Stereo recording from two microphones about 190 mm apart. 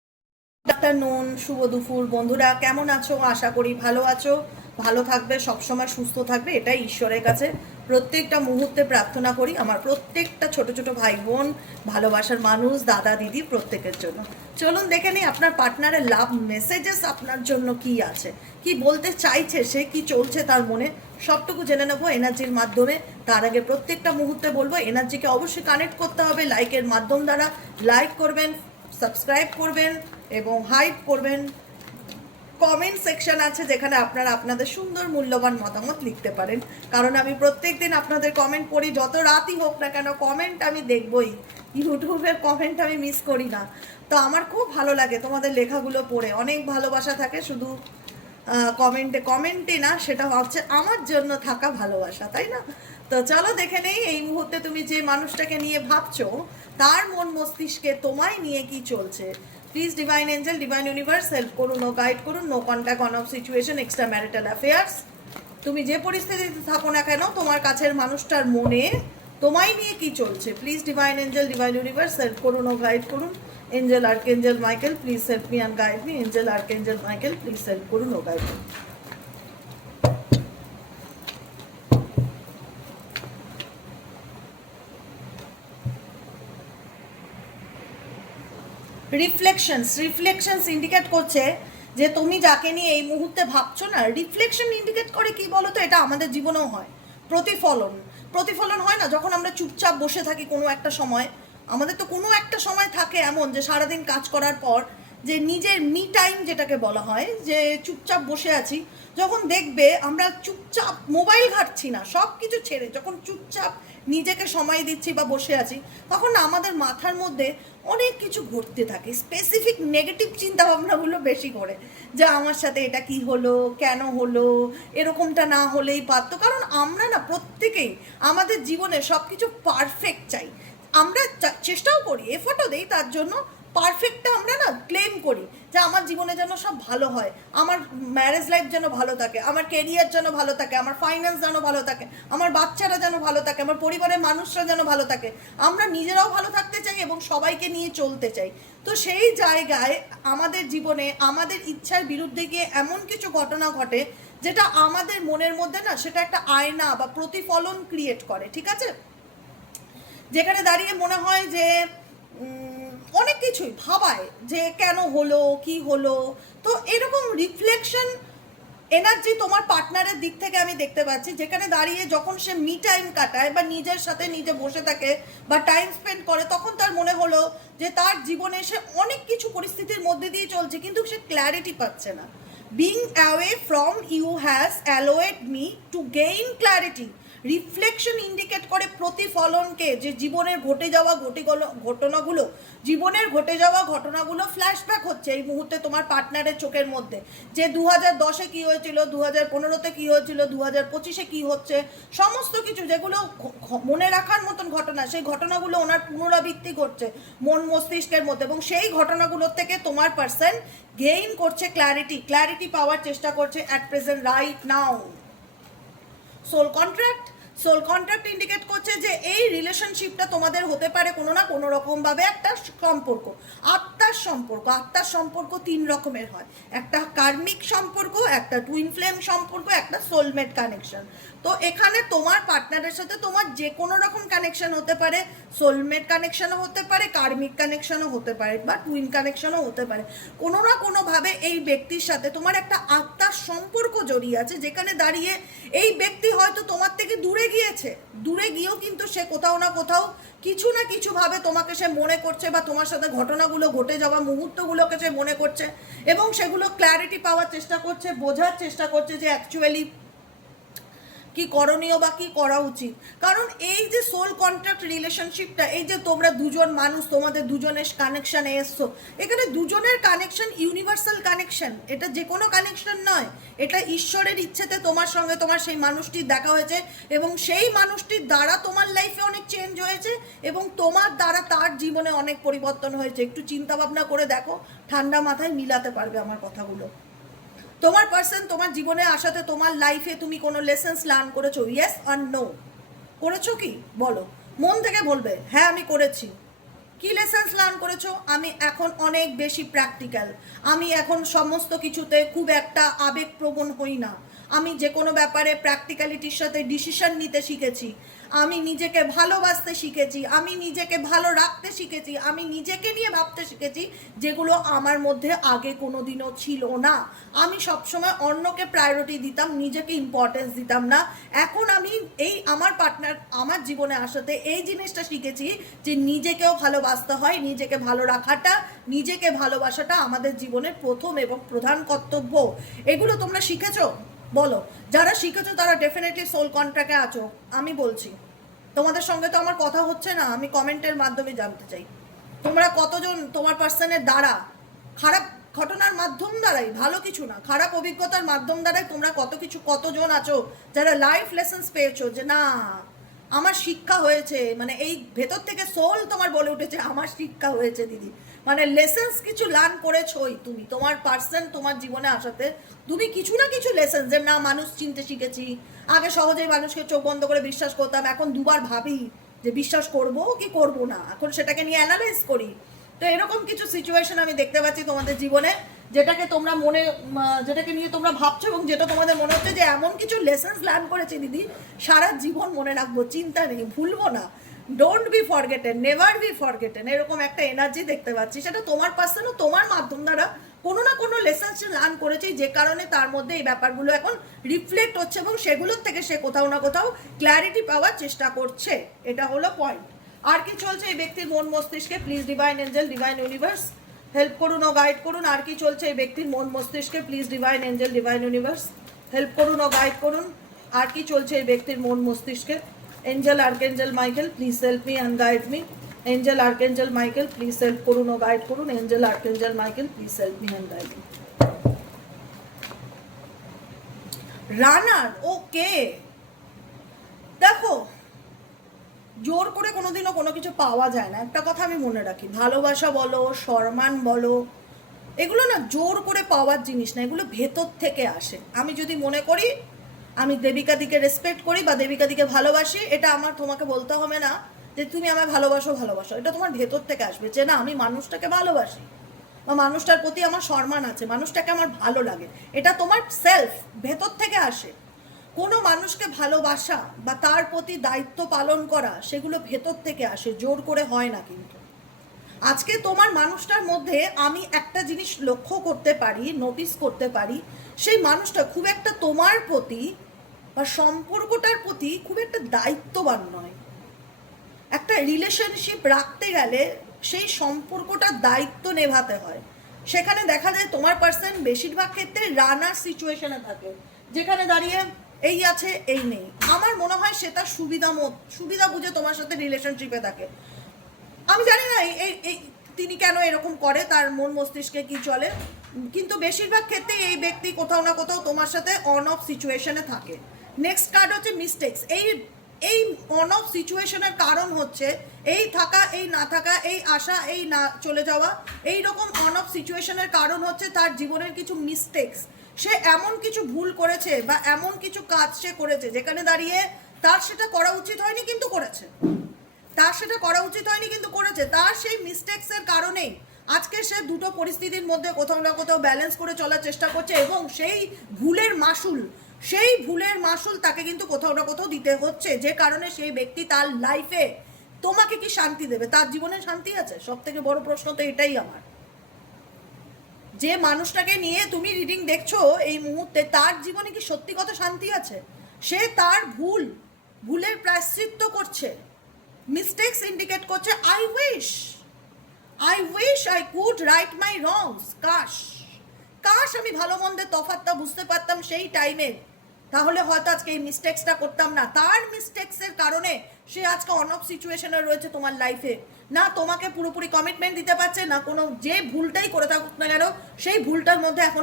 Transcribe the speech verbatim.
Afternoon, শুভ দুপুর বন্ধুরা, কেমন আছো? আশা করি ভালো আছো, ভালো থাকবে, সবসময় সুস্থ থাকবে, এটাই ঈশ্বরের কাছে প্রত্যেকটা মুহূর্তে প্রার্থনা করি। আমার প্রত্যেকটা ছোট ছোট ভাই বোন, ভালোবাসার মানুষ, দাদা দিদি, প্রত্যেকের জন্য। চলুন দেখে নিই আপনার পার্টনারের লাভ মেসেজেস আপনার জন্য কি আছে, কি বলতে চাইছে সে, কি চলছে তার মনে, সবটুকু জেনে নেবো এনার্জির মাধ্যমে। তার আগে প্রত্যেকটা মুহূর্তে বলবো এনার্জিকে অবশ্যই কানেক্ট করতে হবে লাইকের মাধ্যম দ্বারা। লাইক করবেন, সাবস্ক্রাইব করবেন এবং হাইপ করবেন। কমেন্ট সেকশন আছে যেখানে আপনারা আপনাদের সুন্দর মূল্যবান মতামত লিখতে পারেন, কারণ আমি প্রত্যেক দিন আপনাদের কমেন্ট পড়ি, যত রাতই হোক না কেন কমেন্ট আমি দেখবই। ইউটিউবের কমেন্ট আমি মিস করি না, তো আমার খুব ভালো লাগে তোমাদের লেখাগুলো পড়ে, অনেক ভালোবাসা থাকে শুধু কমেন্টে। কমেন্টে না, সেটা হচ্ছে আমার জন্য থাকা ভালোবাসা, তাই না? তো চলো দেখে নেই এই মুহূর্তে তুমি যে মানুষটাকে নিয়ে ভাবছো তার মন মস্তিষ্কে তোমায় নিয়ে কি চলছে। Please divine Angel, divine universe help করুন ও গাইড করুন। No contact, on of situation, extra marital affairs. তুমি যে পরিস্থিতিতে থাকো না কেন, তোমার কাছের মানুষটার মনে তোমায় নিয়ে কি চলছে। Please divine Angel, divine universe help করুন ও গাইড করুন। Angel আর্কএঞ্জেল Michael, please help me and guide me. Angel আর্কএঞ্জেল Michael, please help করুন ও guide me. Reflections reflections indicate করছে যে তুমি যাকে নিয়ে এই মুহূর্তে ভাবছো না, রিফ্লেকশন ইন্ডিকেট করে কি বলো তো, এটা আমাদের জীবনেও হয়। প্রতিফলন প্রতিফলন হয় না, যখন আমরা চুপচাপ বসে থাকি কোনো একটা সময়, আমাদের তো কোনো একটা সময় থাকে এমন যে সারাদিন কাজ করার পর যে নিজের মি টাইম যেটাকে বলা হয়, যে চুপচাপ বসে আছি, যখন দেখবে আমরা চুপচাপ মোবাইল ঘাঁটছি না, সব কিছু ছেড়ে যখন চুপচাপ নিজেকে সময় দিচ্ছি বা বসে আছি, তখন না আমাদের মাথার মধ্যে অনেক কিছু ঘটতে থাকে। স্পেসিফিক নেগেটিভ চিন্তাভাবনাগুলো বেশি করে, যে আমার সাথে এটা কি হলো, কেন হলো, এরকমটা না হলেই পারতো। কারণ আমরা না প্রত্যেকেই আমাদের জীবনে সব কিছু পারফেক্ট চাই, আমরা চেষ্টাও করি, এফোর্টও দেই তার জন্য। পারফেক্টটা আমরা না ক্লেম করি যে আমার জীবনে যেন সব ভালো হয়, আমার ম্যারেজ লাইফ যেন ভালো থাকে, আমার কেরিয়ার যেন ভালো থাকে, আমার ফাইন্যান্স যেন ভালো থাকে, আমার বাচ্চারা যেন ভালো থাকে, আমার পরিবারের মানুষরা যেন ভালো থাকে। আমরা নিজেরাও ভালো থাকতে চাই এবং সবাইকে নিয়ে চলতে চাই। তো সেই জায়গায় আমাদের জীবনে আমাদের ইচ্ছার বিরুদ্ধে গিয়ে এমন কিছু ঘটনা ঘটে যেটা আমাদের মনের মধ্যে না, সেটা একটা আয়না বা প্রতিফলন ক্রিয়েট করে, ঠিক আছে? যেখানে দাঁড়িয়ে মনে হয় যে অনেক কিছুই ভাবায় যে কেন হলো, কি হলো। তো এরকম রিফ্লেকশন এনার্জি তোমার পার্টনারের দিক থেকে আমি দেখতে পাচ্ছি, যেখানে দাঁড়িয়ে যখন সে মি টাইম কাটায় বা নিজের সাথে নিজে বসে থাকে বা টাইম স্পেন্ড করে, তখন তার মনে হলো যে তার জীবনে সে অনেক কিছু পরিস্থিতির মধ্যে দিয়ে চলছে, কিন্তু সে ক্ল্যারিটি পাচ্ছে না। Being away from you has allowed me to gain clarity. Reflection indicate করে প্রতিফলনকে, যে জীবনের ঘটে যাওয়া ঘটিগুলো ঘটনাগুলো জীবনের ঘটে যাওয়া ঘটনাগুলো ফ্ল্যাশব্যাক হচ্ছে এই মুহূর্তে তোমার পার্টনারের চোখের মধ্যে, যে দু হাজার দশে কী হয়েছিল, দু হাজার পনেরোতে কী হয়েছিল, দু হাজার পঁচিশে কী হচ্ছে, সমস্ত কিছু যেগুলো মনে রাখার মতন ঘটনা, সেই ঘটনাগুলো ওনার পুনরাবৃত্তি করছে মন মস্তিষ্কের মধ্যে, এবং সেই ঘটনাগুলোর থেকে তোমার পার্সন গেইন করছে ক্ল্যারিটি ক্ল্যারিটি পাওয়ার চেষ্টা করছে at present right now. Soul contract soul contract indicate করছে যে এই রিলেশনশিপটা তোমাদের হতে পারে কোনো না কোনো রকমভাবে একটা সম্পর্ক, আত্মার সম্পর্ক। আত্মার সম্পর্ক তিন রকমের হয়, একটা কার্মিক সম্পর্ক, একটা টুইন ফ্লেম সম্পর্ক, একটা সোলমেট কানেকশন। তো এখানে তোমার পার্টনারের সাথে তোমার যে কোনো রকম কানেকশন হতে পারে, সোলমেট কানেকশনও হতে পারে, কার্মিক কানেকশনও হতে পারে, বা টুইন কানেকশনও হতে পারে। কোনো না কোনোভাবে এই ব্যক্তির সাথে তোমার একটা আত্মার সম্পর্ক জড়িয়ে আছে, যেখানে দাঁড়িয়ে এই ব্যক্তি হয়তো তোমার থেকে দূরে গিয়েছে, দূরে গিয়েও কিন্তু সে কোথাও না কোথাও কিছু না কিছুভাবে তোমাকে সে মনে করছে, বা তোমার সাথে ঘটনাগুলো ঘটে যাওয়া মুহূর্তগুলোকে সে মনে করছে, এবং সেগুলো ক্ল্যারিটি পাওয়ার চেষ্টা করছে, বোঝার চেষ্টা করছে যে অ্যাকচুয়ালি কি করণীয় বা কি করা উচিত। কারণ এই যে সোল কন্ট্রাক্ট রিলেশনশিপটা, এই যে তোমরা দুজন মানুষ তোমাদের দুজনের কানেকশানে এসছো, এখানে দুজনের কানেকশন ইউনিভার্সাল কানেকশন, এটা যে কোনো কানেকশন নয়, এটা ঈশ্বরের ইচ্ছেতে তোমার সঙ্গে তোমার সেই মানুষটির দেখা হয়েছে, এবং সেই মানুষটির দ্বারা তোমার লাইফে অনেক চেঞ্জ হয়েছে, এবং তোমার দ্বারা তার জীবনে অনেক পরিবর্তন হয়েছে। একটু চিন্তা ভাবনা করে দেখো, ঠান্ডা মাথায় মিলাতে পারবে আমার কথাগুলো। তোমার পার্সন তোমার জীবনে আসাতে তোমার লাইফে তুমি কোনো লেসেন্স লার্ন করেছো, ইয়েস আর নো? করেছো কি বলো, মন থেকে বলবে হ্যাঁ আমি করেছি। কি লেসেন্স লার্ন করেছো? আমি এখন অনেক বেশি প্র্যাকটিক্যাল, আমি এখন সমস্ত কিছুতে খুব একটা আবেগপ্রবণ হই না, আমি যে কোনো ব্যাপারে প্র্যাকটিক্যালিটির সাথে ডিসিশন নিতে শিখেছি, আমি নিজেকে ভালোবাসতে শিখেছি, আমি নিজেকে ভালো রাখতে শিখেছি, আমি নিজেকে নিয়ে ভাবতে শিখেছি, যেগুলো আমার মধ্যে আগে কোনো দিনও ছিল না। আমি সবসময় অন্যকে প্রায়োরিটি দিতাম, নিজেকে ইম্পর্টেন্স দিতাম না। এখন আমি এই আমার পার্টনার আমার জীবনে আসাতে এই জিনিসটা শিখেছি যে নিজেকেও ভালোবাসতে হয়, নিজেকে ভালো রাখাটা, নিজেকে ভালোবাসাটা আমাদের জীবনের প্রথম এবং প্রধান কর্তব্য। এগুলো তোমরা শিখেছো বলো? যারা শিখেছো তারা ডেফিনেটলি সোল কন্ট্রাক্টে আছো। আমি বলছি তোমাদের সঙ্গে তো আমার কথা হচ্ছে না, আমি কমেন্টের মাধ্যমে জানতে চাই তোমরা কতজন তোমার পার্সনের দ্বারা, খারাপ ঘটনার মাধ্যম দ্বারাই, ভালো কিছু না, খারাপ অভিজ্ঞতার মাধ্যম দ্বারাই তোমরা কত কিছু কতজন আছো যারা লাইফ লেসেন্স পেয়েছো যে না আমার শিক্ষা হয়েছে, মানে এই ভেতর থেকে সোল তোমার বলে উঠেছে আমার শিক্ষা হয়েছে দিদি, মানে লেসেন্স কিছু লার্ন করেছোই তুমি। তোমার পার্সন তোমার জীবনে আসাতে তুমি কিছু না কিছু লেসেন্স, যে না মানুষ চিনতে শিখেছি, আগে সহজেই মানুষকে চোখ বন্ধ করে বিশ্বাস করতাম, এখন দুবার ভাবি যে বিশ্বাস করব কি করব না, এখন সেটাকে নিয়ে অ্যানালাইজ করি। তো এরকম কিছু সিচুয়েশন আমি দেখতে পাচ্ছি তোমাদের জীবনে, যেটাকে তোমরা মনে যেটাকে নিয়ে তোমরা ভাবছো এবং যেটা তোমাদের মনে হচ্ছে যে এমন কিছু লেসেন্স লার্ন করেছে দিদি সারা জীবন মনে রাখবো, চিন্তা নেই, ভুলবো না, don't be forgotten, never be forgotten, এরকম একটা এনার্জি দেখতে পাচ্ছি। সেটা তোমার পার্সনও তোমার মাধ্যম দ্বারা কোনো না কোনো লেসেন্স লার্ন করেছে, যে কারণে তার মধ্যে এই ব্যাপারগুলো এখন রিফ্লেক্ট হচ্ছে এবং সেগুলোর থেকে সে কোথাও না কোথাও ক্ল্যারিটি পাওয়ার চেষ্টা করছে। এটা হলো পয়েন্ট। আর কি চলছে এই ব্যক্তির মন মস্তিষ্কে? Please divine Angel, divine universe help করুন ও গাইড করুন। আর কি চলছে এই ব্যক্তির মন মস্তিষ্কে? Please divine Angel, divine universe help করুন ও গাইড করুন। আর কি চলছে এই ব্যক্তির মন মস্তিষ্কে? Angel আর্কএঞ্জেল Michael please help me and guide me. Angel আর্কএঞ্জেল Michael please help করুন ও গাইড করুন। Angel আর্কএঞ্জেল Michael please help me and guide me. রানার, ওকে, দেখো জোর করে কোনোদিনও কোনো কিছু পাওয়া যায় না, একটা কথা আমি মনে রাখি, ভালোবাসা বলো, সম্মান বলো, এগুলো না জোর করে পাওয়ার জিনিস না, এগুলো ভেতর থেকে আসে। আমি যদি মনে করি আমি দেবিকাদিকে রেসপেক্ট করি বা দেবিকাদিকে ভালোবাসি, এটা আমার তোমাকে বলতে হবে না যে তুমি আমায় ভালোবাসো ভালোবাসো, এটা তোমার ভেতর থেকে আসবে যে না আমি মানুষটাকে ভালোবাসি বা মানুষটার প্রতি আমার সম্মান আছে, মানুষটাকে আমার ভালো লাগে, এটা তোমার সেলফ ভেতর থেকে আসে। কোনো মানুষকে ভালোবাসা বা তার প্রতি দায়িত্ব পালন করা সেগুলো ভেতর থেকে আসে, জোর করে হয় না। কিন্তু আজকে তোমার মানুষটার মধ্যে আমি একটা জিনিস লক্ষ্য করতে পারি, নোটিস করতে পারি, সেই মানুষটা খুব একটা তোমার প্রতি বা সম্পর্কটার প্রতি খুব একটা দায়িত্ববান নয়। একটা রিলেশনশিপ রাখতে গেলে সেই সম্পর্কটার দায়িত্ব নেভাতে হয়। সেখানে দেখা যায় তোমার পার্সন বেশিরভাগ ক্ষেত্রে রানার সিচুয়েশনে থাকে, যেখানে দাঁড়িয়ে এই আছে এই নেই। আমার মনে হয় সেটা সুবিধা মত সুবিধা বুঝে তোমার সাথে রিলেশনশিপে থাকে। আমি জানি না এই এই তিনি কেন এরকম করে, তার মন মস্তিষ্কে কি চলে, কিন্তু বেশিরভাগ ক্ষেত্রে এই ব্যক্তি কোথাও না কোথাও তোমার সাথে অন অফ সিচুয়েশনে থাকে। নেক্সট কার্ড হচ্ছে মিস্টেক্স। এই এই অন অফ সিচুয়েশনের কারণ হচ্ছে এই থাকা এই না থাকা, এই আসা এই না চলে যাওয়া, এই রকম অন অফ সিচুয়েশনের কারণ হচ্ছে তার জীবনের কিছু মিস্টেক্স। সে এমন কিছু ভুল করেছে বা এমন কিছু কাজ সে করেছে যেখানে দাঁড়িয়ে তার সেটা করা উচিত হয়নি কিন্তু করেছে, তার সেটা করা উচিত হয়নি কিন্তু করেছে। তার সেই মিস্টেক্সের কারণেই আজকে সে দুটো পরিস্থিতির মধ্যে কোথাও না কোথাও ব্যালেন্স করে চলার চেষ্টা করছে এবং সেই ভুলের মাসুল সেই ভুলের মাসুল তাকে কিন্তু কোথাও না কোথাও দিতে হচ্ছে, যে কারণে সেই ব্যক্তি তার লাইফে তোমাকে কি শান্তি দেবে? তার জীবনে শান্তি আছে? সব থেকে বড় প্রশ্ন তো এটাই আমার। যে মানুষটাকে নিয়ে তুমি রিডিং দেখছো এই মুহূর্তে, তার জীবনে কি সত্যি কথা শান্তি আছে? সে তার ভুল ভুলের প্রায়শ্চিত্ত করছে, মিস্টেক্স ইন্ডিকেট করছে I wish I wish I could right মাই রংস। কাশ কাশ আমি ভালো মন্দের তফাৎটা বুঝতে পারতাম সেই টাইমে, তাহলে হয়তো আজকে এই মিস্টেক্সটা করতাম না। তার মিস্টেক্সের কারণে সে আজকে অন অফ সিচুয়েশনে রয়েছে তোমার লাইফে, না তোমাকে পুরোপুরি কমিটমেন্ট দিতে পারছে না। কোনো যে ভুলটাই করে থাকুক না কেন সেই ভুলটার মধ্যে এখন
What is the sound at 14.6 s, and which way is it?
A woman's voice, 55° right (ahead or behind).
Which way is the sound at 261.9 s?
45° right (ahead or behind).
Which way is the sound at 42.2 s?
50° right (ahead or behind).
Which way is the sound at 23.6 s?
55° right (ahead or behind).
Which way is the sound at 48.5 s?
55° right (ahead or behind).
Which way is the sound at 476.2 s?
45° right (ahead or behind).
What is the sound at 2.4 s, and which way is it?
A woman's voice, 50° right (ahead or behind).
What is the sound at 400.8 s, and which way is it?
A woman's voice, 45° right (ahead or behind).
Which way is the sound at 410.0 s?
40° right (ahead or behind).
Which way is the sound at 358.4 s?
50° right (ahead or behind).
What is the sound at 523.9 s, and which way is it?
A woman's voice, 50° right (ahead or behind).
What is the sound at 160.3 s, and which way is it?
A woman's voice, 40° right (ahead or behind).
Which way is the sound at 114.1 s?
45° right (ahead or behind).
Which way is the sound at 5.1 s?
50° right (ahead or behind).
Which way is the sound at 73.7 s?
50° right (ahead or behind).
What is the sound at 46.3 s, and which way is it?
A woman's voice, 50° right (ahead or behind).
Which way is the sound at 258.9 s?
45° right (ahead or behind).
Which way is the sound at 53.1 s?
50° right (ahead or behind).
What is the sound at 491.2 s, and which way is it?
Speech, 45° right (ahead or behind).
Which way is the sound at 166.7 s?
40° right (ahead or behind).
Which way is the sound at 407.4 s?
45° right (ahead or behind).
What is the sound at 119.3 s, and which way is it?
A woman's voice, 45° right (ahead or behind).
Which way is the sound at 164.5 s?
40° right (ahead or behind).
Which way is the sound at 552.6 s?
45° right (ahead or behind).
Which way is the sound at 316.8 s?
45° right (ahead or behind).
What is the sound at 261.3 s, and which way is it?
A woman's voice, 50° right (ahead or behind).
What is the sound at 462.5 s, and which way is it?
A woman's voice, 45° right (ahead or behind).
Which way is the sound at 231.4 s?
50° right (ahead or behind).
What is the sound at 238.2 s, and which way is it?
A woman's voice, 55° right (ahead or behind).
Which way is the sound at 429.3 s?
40° right (ahead or behind).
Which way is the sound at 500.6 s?
50° right (ahead or behind).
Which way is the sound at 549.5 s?
50° right (ahead or behind).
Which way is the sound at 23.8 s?
50° right (ahead or behind).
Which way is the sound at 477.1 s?
45° right (ahead or behind).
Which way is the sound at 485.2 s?
45° right (ahead or behind).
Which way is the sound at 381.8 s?
45° right (ahead or behind).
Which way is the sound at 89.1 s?
50° right (ahead or behind).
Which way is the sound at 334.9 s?
45° right (ahead or behind).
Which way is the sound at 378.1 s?
40° right (ahead or behind).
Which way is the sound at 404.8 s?
50° right (ahead or behind).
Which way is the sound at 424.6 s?
45° right (ahead or behind).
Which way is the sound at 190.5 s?
40° right (ahead or behind).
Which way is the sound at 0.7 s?
45° right (ahead or behind).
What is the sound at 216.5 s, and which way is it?
A woman's voice, 50° right (ahead or behind).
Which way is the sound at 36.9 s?
50° right (ahead or behind).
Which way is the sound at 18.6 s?
50° right (ahead or behind).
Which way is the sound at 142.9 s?
45° right (ahead or behind).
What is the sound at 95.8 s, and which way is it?
A woman's voice, 45° right (ahead or behind).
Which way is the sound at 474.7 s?
45° right (ahead or behind).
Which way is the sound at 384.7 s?
45° right (ahead or behind).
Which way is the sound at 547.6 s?
50° right (ahead or behind).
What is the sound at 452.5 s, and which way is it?
A woman's voice, 45° right (ahead or behind).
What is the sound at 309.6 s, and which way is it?
A woman's voice, 50° right (ahead or behind).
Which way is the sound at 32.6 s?
50° right (ahead or behind).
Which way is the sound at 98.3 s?
40° right (ahead or behind).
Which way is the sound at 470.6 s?
45° right (ahead or behind).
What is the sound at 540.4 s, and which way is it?
A woman's voice, 45° right (ahead or behind).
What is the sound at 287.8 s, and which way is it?
A woman's voice, 50° right (ahead or behind).